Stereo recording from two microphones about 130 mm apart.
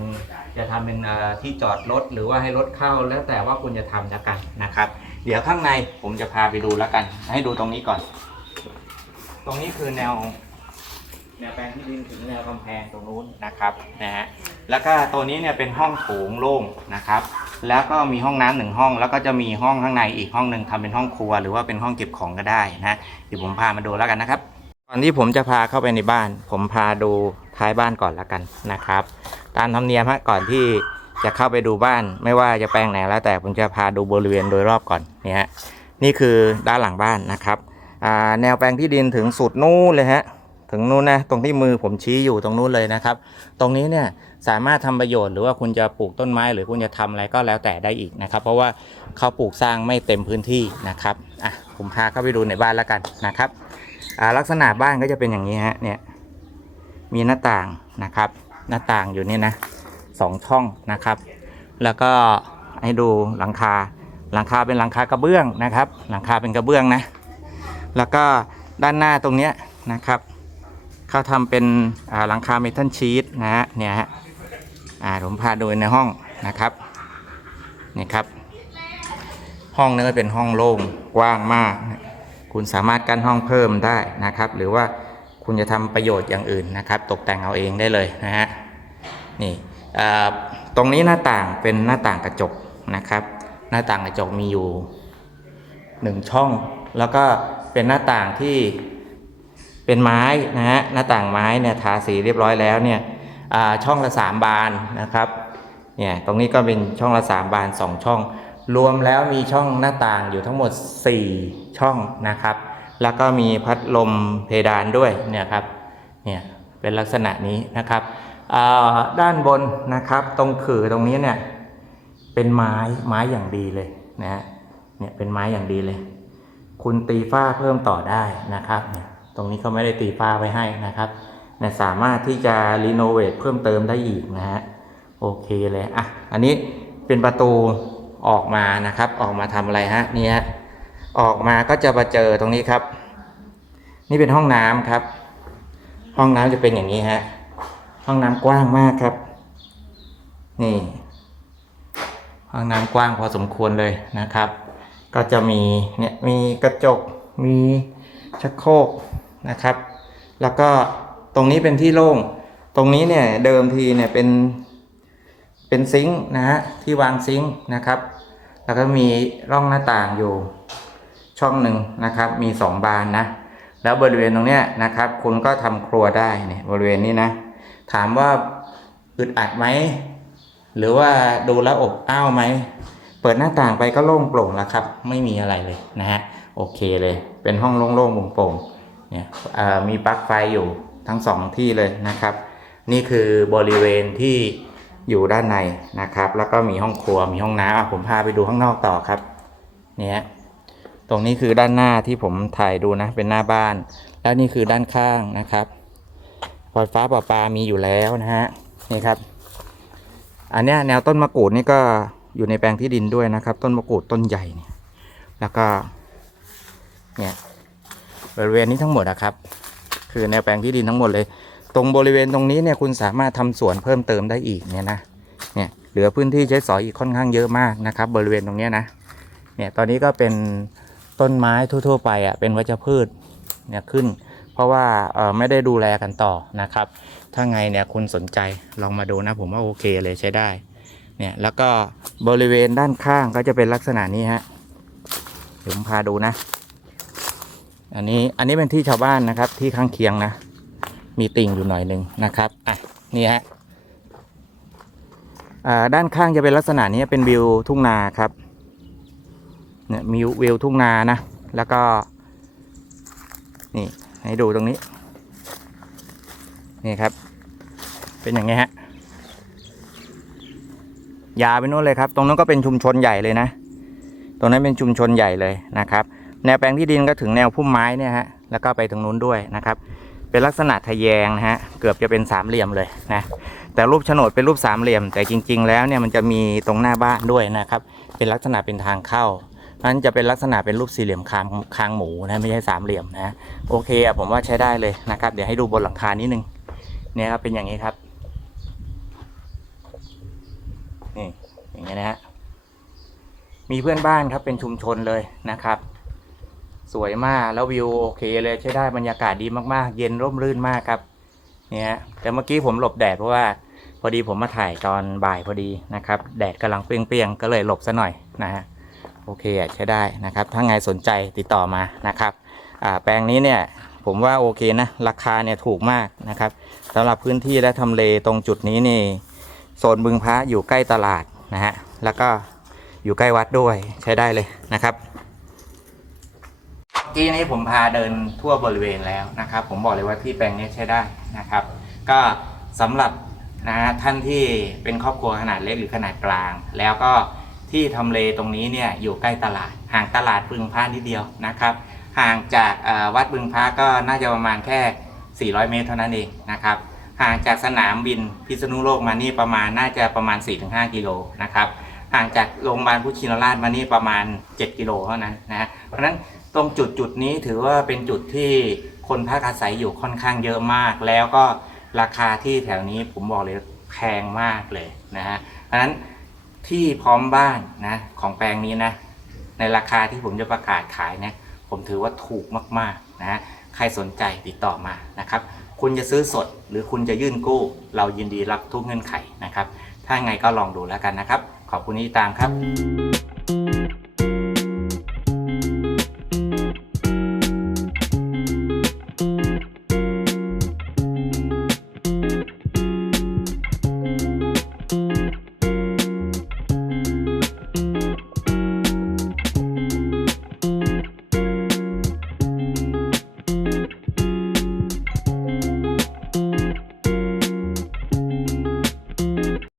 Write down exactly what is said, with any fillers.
จะทำเป็นที่จอดรถหรือว่าให้รถเข้าแล้วแต่ว่าคุณจะทำแล้วกันนะครับเดี๋ยวข้างในผมจะพาไปดูแล้วกันให้ดูตรงนี้ก่อนตรงนี้คือแนวแนวแปลงที่ดินถึงแนวกำแพงตรงนู้นนะครับนะฮะแล้วก็ตัวนี้เนี่ยเป็นห้องโถงโล่งนะครับแล้วก็มีห้องน้ำหนึ่งห้องแล้วก็จะมีห้องข้างในอีกห้องหนึ่งทำเป็นห้องครัวหรือว่าเป็นห้องเก็บของก็ได้นะเดี๋ยวผมพามาดูแล้วกันนะครับก่อนที่ผมจะพาเข้าไปในบ้านผมพาดูท้ายบ้านก่อนแล้วกันนะครับตามธรรมเนียมฮะก่อนที่จะเข้าไปดูบ้านไม่ว่าจะแปลงไหนแล้วแต่ผมจะพาดูบริเวณโดยรอบก่อนนี่ฮะนี่คือด้านหลังบ้านนะครับแนวแปลงที่ดินถึงสุดนู้นเลยฮะถึงนู้นนะตรงที่มือผมชี้อยู่ตรงนู้นเลยนะครับตรงนี้เนี่ยสามารถทำประโยชน์หรือว่าคุณจะปลูกต้นไม้หรือคุณจะทำอะไรก็แล้วแต่ได้อีกนะครับเพราะว่าเขาปลูกสร้างไม่เต็มพื้นที่นะครับอ่ะผมพาเข้าไปดูในบ้านแล้วกันนะครับอ่าลักษณะบ้านก็จะเป็นอย่างนี้ฮะเนี่ยมีหน้าต่างนะครับหน้าต่างอยู่นี่นะสองช่องนะครับแล้วก็ให้ดูหลังคาหลังคาเป็นหลังคากระเบื้องนะครับหลังคาเป็นกระเบื้องนะแล้วก็ด้านหน้าตรงเนี้ยนะครับเขาทำเป็นหลังคาเมทัลชีทนะฮะเนี่ยฮะผมพาดูในห้องนะครับนี่ครับห้องนี้เป็นห้องโล่งกว้างมากคุณสามารถกั้นห้องเพิ่มได้นะครับหรือว่าคุณจะทำประโยชน์อย่างอื่นนะครับตกแต่งเอาเองได้เลยนะฮะนี่ตรงนี้หน้าต่างเป็นหน้าต่างกระจกนะครับหน้าต่างกระจกมีอยู่หนึ่งช่องแล้วก็เป็นหน้าต่างที่เป็นไม้นะฮะหน้าต่างไม้เนี่ยทาสีเรียบร้อยแล้วเนี่ยช่องละสามบานนะครับเนี่ยตรงนี้ก็เป็นช่องละสามบานสองช่องรวมแล้วมีช่องหน้าต่างอยู่ทั้งหมดสี่ช่องนะครับแล้วก็มีพัดลมเพดานด้วยเนี่ยครับเนี่ยเป็นลักษณะนี้นะครับด้านบนนะครับตรงขื่อตรงนี้เนี่ยเป็นไม้ไม้อย่างดีเลยนะฮะเนี่ยเป็นไม้อย่างดีเลยคุณตีฝ้าเพิ่มต่อได้นะครับเนี่ยตรงนี้เขาไม่ได้ตีฝ้าไว้ให้นะครับเนี่ยสามารถที่จะรีโนเวทเพิ่มเติมได้อีกนะฮะโอเคเลยอ่ะอันนี้เป็นประตูออกมานะครับออกมาทำอะไรฮะนี่ฮะออกมาก็จะมาเจอตรงนี้ครับนี่เป็นห้องน้ำครับห้องน้ำจะเป็นอย่างนี้ฮะห้องน้ำกว้างมากครับนี่ห้องน้ำกว้างพอสมควรเลยนะครับก็จะมีเนี่ยมีกระจกมีชักโครกนะครับแล้วก็ตรงนี้เป็นที่โล่งตรงนี้เนี่ยเดิมทีเนี่ยเป็นเป็นซิงค์นะฮะที่วางซิงค์นะครับแล้วก็มีร่องหน้าต่างอยู่ช่องหนึ่งนะครับมีสองบานนะแล้วบริเวณตรงเนี้ยนะครับคุณก็ทำครัวได้เนี่ยบริเวณนี้นะถามว่าอึดอัดไหมหรือว่าดูแล้วอบอ้าวไหมเปิดหน้าต่างไปก็โล่งโปร่งแล้วครับไม่มีอะไรเลยนะฮะโอเคเลยเป็นห้องโล่งๆโปร่งๆเนี่ยมีปลั๊กไฟอยู่ทั้งสองที่เลยนะครับนี่คือบริเวณที่อยู่ด้านในนะครับแล้วก็มีห้องครัวมีห้องน้ำผมพาไปดูข้างนอกต่อครับเนี่ยตรงนี้คือด้านหน้าที่ผมถ่ายดูนะเป็นหน้าบ้านแล้วนี่คือด้านข้างนะครับไฟฟ้าประปามีอยู่แล้วนะฮะนี่ครับอันนี้แนวต้นมะกรูดนี่ก็อยู่ในแปลงที่ดินด้วยนะครับต้นมะกรูดต้นใหญ่เนี่ยแล้วก็เนี่ย บริเวณนี้ทั้งหมดนะครับคือแนวแปลงที่ดินทั้งหมดเลยตรงบริเวณตรงนี้เนี่ยคุณสามารถทำสวนเพิ่มเติมได้อีกเนี่ยนะเนี่ยเหลือพื้นที่ใช้สอยอีกค่อนข้างเยอะมากนะครับบริเวณตรงนี้นะเนี่ยตอนนี้ก็เป็นต้นไม้ทั่วๆไปอ่ะเป็นวัชพืชเนี่ยขึ้นเพราะว่าเอ่อไม่ได้ดูแลกันต่อนะครับถ้าไงเนี่ยคุณสนใจลองมาดูนะผมว่าโอเคเลยใช้ได้เนี่ยแล้วก็บริเวณด้านข้างก็จะเป็นลักษณะนี้ฮะเดี๋ยวผมพาดูนะอันนี้อันนี้เป็นที่ชาวบ้านนะครับที่ข้างเคียงนะมีติ่งอยู่หน่อยหนึ่งนะครับอ่ะนี่ฮะอ่าด้านข้างจะเป็นลักษณะนี้เป็นวิวทุ่งนาครับเนี่ยมีวิวทุ่งนานะแล้วก็นี่ให้ดูตรงนี้นี่ครับเป็นอย่างนี้ฮะยาวไปนู้นเลยครับตรงนั้นก็เป็นชุมชนใหญ่เลยนะตรงนั้นเป็นชุมชนใหญ่เลยนะครับแนวแปลงที่ดินก็ถึงแนวพุ่มไม้เนี่ยฮะแล้วก็ไปตรงนู้นด้วยนะครับเป็นลักษณะทะแยงนะฮะเกือบจะเป็นสามเหลี่ยมเลยนะแต่รูปโฉนดเป็นรูปสามเหลี่ยมแต่จริงๆแล้วเนี่ยมันจะมีตรงหน้าบ้านด้วยนะครับเป็นลักษณะเป็นทางเข้านั้นจะเป็นลักษณะเป็นรูปสี่เหลี่ยมคางคางหมูนะไม่ใช่สามเหลี่ยมนะโอเคอ่ะผมว่าใช้ได้เลยนะครับเดี๋ยวให้ดูบนหลังคานิดนึงเนี่ยครับเป็นอย่างนี้ครับนี่อย่างนี้นะฮะมีเพื่อนบ้านครับเป็นชุมชนเลยนะครับสวยมากแล้ววิวโอเคเลยใช้ได้บรรยากาศดีมากๆเย็นร่มรื่นมากครับเนี่ยแต่เมื่อกี้ผมหลบแดดเพราะว่าพอดีผมมาถ่ายตอนบ่ายพอดีนะครับแดดกำลังเปรี้ยงๆก็เลยหลบซะหน่อยนะฮะโอเคใช้ได้นะครับถ้าไงสนใจติดต่อมานะครับอ่าแปลงนี้เนี่ยผมว่าโอเคนะราคาเนี่ยถูกมากนะครับสำหรับพื้นที่และทำเลตรงจุดนี้นี่โซนบึงพระอยู่ใกล้ตลาดนะฮะแล้วก็อยู่ใกล้วัดด้วยใช้ได้เลยนะครับเมื่อกี้นี้ผมพาเดินทั่วบริเวณแล้วนะครับผมบอกเลยว่าที่แปลงนี้ใช้ได้นะครับก็สำหรับนะท่านที่เป็นครอบครัวขนาดเล็กหรือขนาดกลางแล้วก็ที่ทำเลตรงนี้เนี่ยอยู่ใกล้ตลาดห่างตลาดบึงพระนิดเดียวนะครับห่างจากวัดบึงพระก็น่าจะประมาณแค่สี่ร้อยเมตรเท่านั้นเองนะครับห่างจากสนามบินพิษณุโลกมานี่ประมาณน่าจะประมาณ สี่ถึงห้า กิโลนะครับห่างจากโรงพยาบาลพุทธชินราชมานี่ประมาณเจ็ดกิโลเท่านั้นนะเพราะฉะนั้นตรงจุดจุดนี้ถือว่าเป็นจุดที่คนพักอาศัยอยู่ค่อนข้างเยอะมากแล้วก็ราคาที่แถวนี้ผมบอกเลยแพงมากเลยนะฮะเพราะฉะนั้นที่พร้อมบ้านนะของแปลงนี้นะในราคาที่ผมจะประกาศขายเนี่ยผมถือว่าถูกมากๆนะใครสนใจติดต่อมานะครับคุณจะซื้อสดหรือคุณจะยื่นกู้เรายินดีรับทุกเงื่อนไขนะครับถ้าไงก็ลองดูแล้วกันนะครับขอบคุณที่ตามครับ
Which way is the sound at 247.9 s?
40° right (ahead or behind).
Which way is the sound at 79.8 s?
Centre (ahead or behind).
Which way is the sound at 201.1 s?
Centre (ahead or behind).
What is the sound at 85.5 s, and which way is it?
Speech, 30° left (ahead or behind).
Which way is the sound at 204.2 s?
40° right (ahead or behind).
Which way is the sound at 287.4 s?
40° right (ahead or behind).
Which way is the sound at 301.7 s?
Centre (ahead or behind).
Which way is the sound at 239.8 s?
90° right.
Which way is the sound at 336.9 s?
Centre (ahead or behind).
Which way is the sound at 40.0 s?
Centre (ahead or behind).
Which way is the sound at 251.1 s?
35° right (ahead or behind).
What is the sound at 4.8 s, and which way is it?
Speech, centre (ahead or behind).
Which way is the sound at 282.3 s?
25° right (ahead or behind).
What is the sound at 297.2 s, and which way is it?
Speech, 5° left (ahead or behind).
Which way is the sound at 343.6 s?
5° left (ahead or behind).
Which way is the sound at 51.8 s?
20° left (ahead or behind).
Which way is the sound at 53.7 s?
Centre (ahead or behind).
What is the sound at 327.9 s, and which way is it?
Speech, 50° right (ahead or behind).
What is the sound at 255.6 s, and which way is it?
Speech, 20° right (ahead or behind).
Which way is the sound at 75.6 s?
25° right (ahead or behind).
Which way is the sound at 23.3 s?
Centre (ahead or behind).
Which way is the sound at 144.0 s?
5° left (ahead or behind).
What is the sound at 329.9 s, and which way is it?
Speech, 25° right (ahead or behind).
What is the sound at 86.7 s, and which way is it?
A man's voice, 10° left (ahead or behind).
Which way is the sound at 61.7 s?
Centre (ahead or behind).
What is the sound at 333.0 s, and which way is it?
Speech, 15° right (ahead or behind).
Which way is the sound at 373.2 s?
10° left (ahead or behind).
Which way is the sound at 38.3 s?
25° left (ahead or behind).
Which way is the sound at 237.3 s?
90° right.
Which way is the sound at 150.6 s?
Centre (ahead or behind).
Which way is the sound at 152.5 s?
5° left (ahead or behind).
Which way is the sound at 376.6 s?
10° left (ahead or behind).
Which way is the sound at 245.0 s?
5° left (ahead or behind).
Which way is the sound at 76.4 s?
5° right (ahead or behind).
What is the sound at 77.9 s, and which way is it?
Speech, 5° right (ahead or behind).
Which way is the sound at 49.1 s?
35° left (ahead or behind).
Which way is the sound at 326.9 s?
40° right (ahead or behind).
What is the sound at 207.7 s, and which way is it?
Speech, 35° right (ahead or behind).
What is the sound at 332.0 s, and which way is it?
Speech, 30° right (ahead or behind).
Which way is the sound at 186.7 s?
45° left (ahead or behind).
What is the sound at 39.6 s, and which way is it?
Speech, 25° left (ahead or behind).